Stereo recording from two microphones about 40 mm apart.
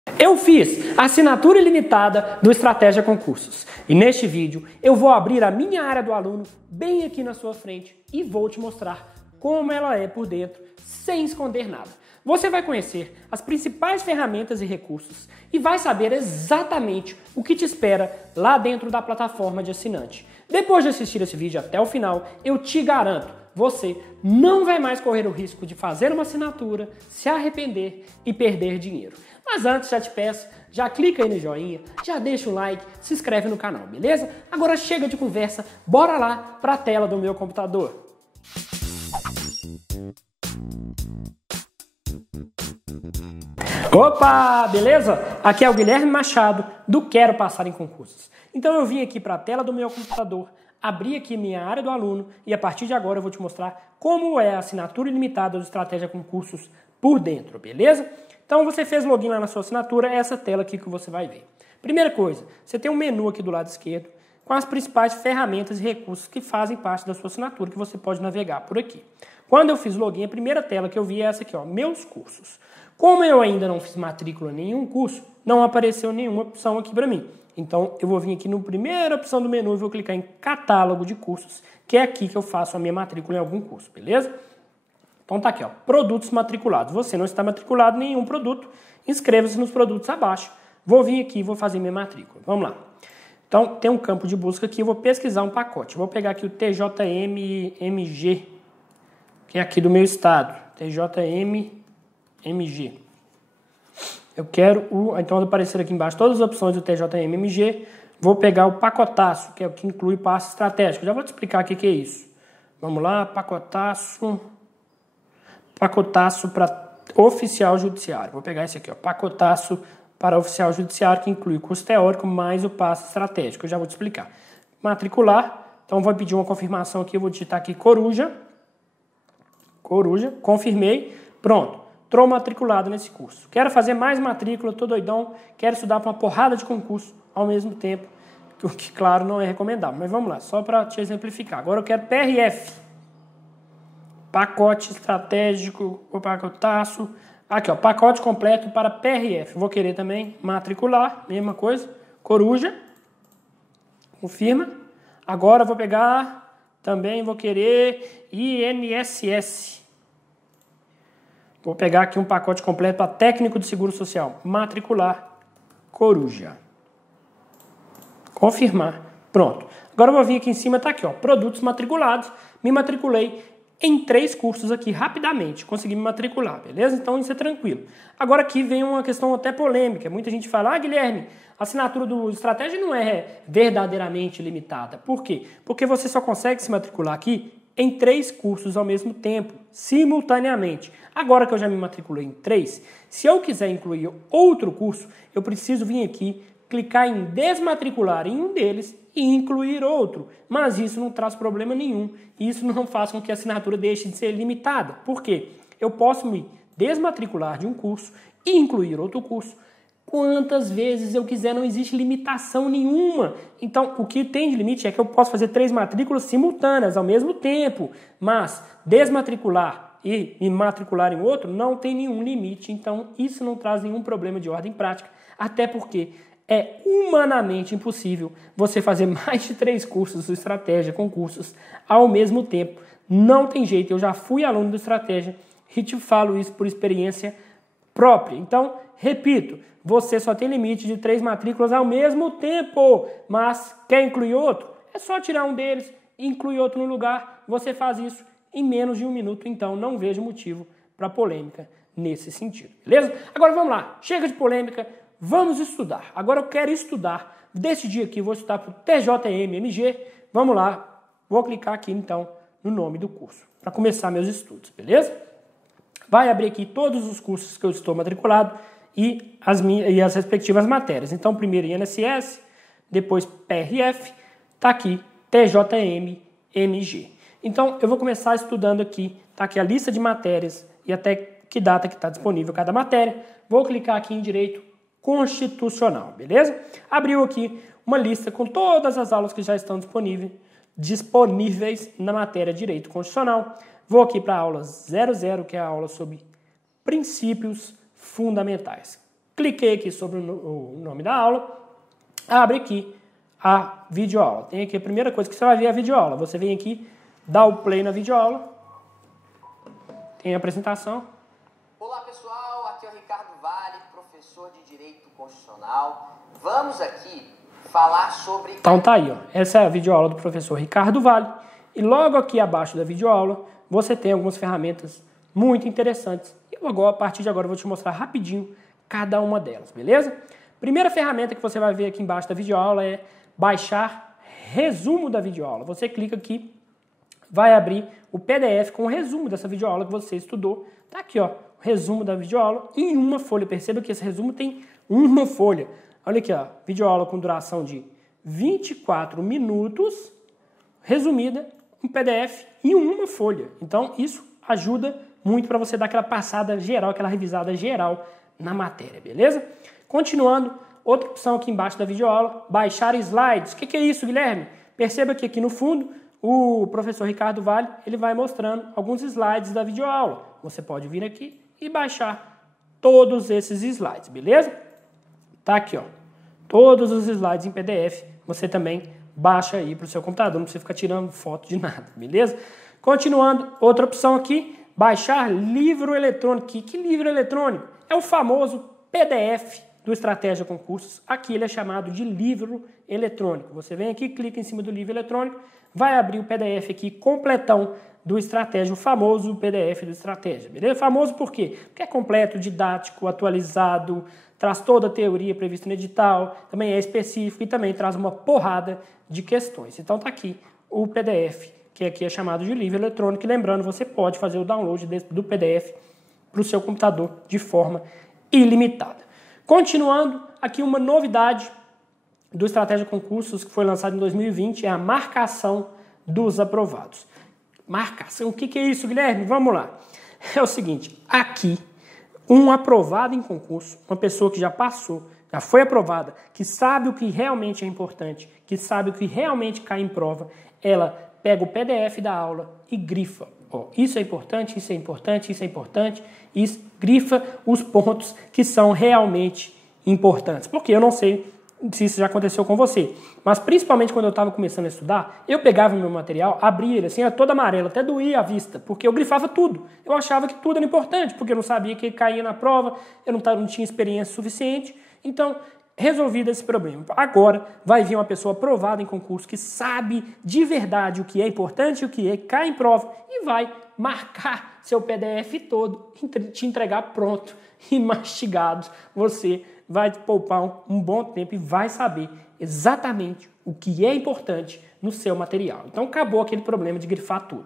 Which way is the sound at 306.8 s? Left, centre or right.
Right.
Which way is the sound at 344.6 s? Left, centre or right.
Centre.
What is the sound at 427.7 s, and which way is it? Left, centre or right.
A woman's voice, centre.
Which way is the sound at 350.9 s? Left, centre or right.
Right.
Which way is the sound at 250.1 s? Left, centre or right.
Right.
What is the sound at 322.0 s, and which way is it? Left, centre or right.
Speech, right.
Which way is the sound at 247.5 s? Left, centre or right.
Right.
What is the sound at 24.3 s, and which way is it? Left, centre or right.
A woman's voice, left.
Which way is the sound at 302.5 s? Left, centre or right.
Right.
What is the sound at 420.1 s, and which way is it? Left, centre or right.
A woman's voice, centre.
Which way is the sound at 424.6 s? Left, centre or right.
Centre.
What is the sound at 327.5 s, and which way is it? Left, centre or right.
A man's voice, right.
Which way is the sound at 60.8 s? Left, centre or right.
Right.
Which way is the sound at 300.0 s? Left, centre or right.
Centre.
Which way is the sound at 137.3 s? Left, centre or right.
Centre.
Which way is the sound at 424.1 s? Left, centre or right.
Centre.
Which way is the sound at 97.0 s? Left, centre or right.
Centre.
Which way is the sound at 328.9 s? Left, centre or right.
Centre.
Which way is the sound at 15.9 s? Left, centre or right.
Centre.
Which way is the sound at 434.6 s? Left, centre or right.
Right.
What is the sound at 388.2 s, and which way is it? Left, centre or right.
A man's voice, right.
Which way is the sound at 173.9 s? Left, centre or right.
Centre.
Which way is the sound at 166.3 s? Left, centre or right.
Right.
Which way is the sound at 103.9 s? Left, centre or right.
Right.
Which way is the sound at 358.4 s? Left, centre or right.
Right.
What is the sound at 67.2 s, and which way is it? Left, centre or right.
A woman's voice, right.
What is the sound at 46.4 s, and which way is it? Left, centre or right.
A man's voice, centre.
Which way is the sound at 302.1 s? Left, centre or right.
Right.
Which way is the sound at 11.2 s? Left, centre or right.
Centre.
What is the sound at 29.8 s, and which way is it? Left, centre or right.
Speech, left.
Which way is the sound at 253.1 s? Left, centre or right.
Centre.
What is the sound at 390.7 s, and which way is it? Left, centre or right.
Speech, right.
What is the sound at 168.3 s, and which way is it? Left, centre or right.
A man's voice, right.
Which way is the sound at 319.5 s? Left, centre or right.
Centre.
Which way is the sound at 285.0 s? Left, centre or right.
Right.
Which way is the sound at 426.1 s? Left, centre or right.
Right.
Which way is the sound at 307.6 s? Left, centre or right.
Centre.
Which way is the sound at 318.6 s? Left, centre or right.
Centre.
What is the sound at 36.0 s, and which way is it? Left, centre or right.
A woman's voice, centre.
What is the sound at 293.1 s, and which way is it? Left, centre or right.
Speech, centre.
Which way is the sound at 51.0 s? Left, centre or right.
Right.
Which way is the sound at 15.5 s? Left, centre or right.
Left.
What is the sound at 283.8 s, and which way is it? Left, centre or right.
Speech, centre.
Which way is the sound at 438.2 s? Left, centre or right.
Right.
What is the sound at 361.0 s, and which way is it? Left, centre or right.
Speech, right.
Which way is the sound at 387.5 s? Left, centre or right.
Centre.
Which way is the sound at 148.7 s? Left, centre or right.
Centre.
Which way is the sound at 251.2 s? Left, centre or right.
Centre.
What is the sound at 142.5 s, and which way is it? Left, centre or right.
Speech, right.